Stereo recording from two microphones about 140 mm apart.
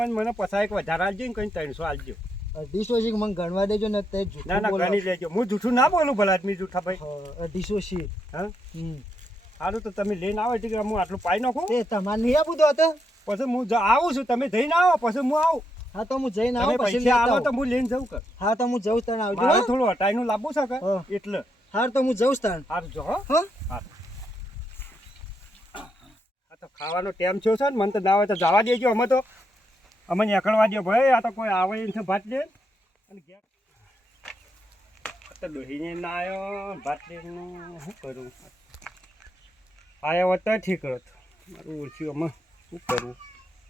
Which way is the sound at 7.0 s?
45° left (ahead or behind).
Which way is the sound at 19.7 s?
35° left (ahead or behind).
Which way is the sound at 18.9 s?
55° left (ahead or behind).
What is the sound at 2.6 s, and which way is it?
Speech, 15° left (ahead or behind).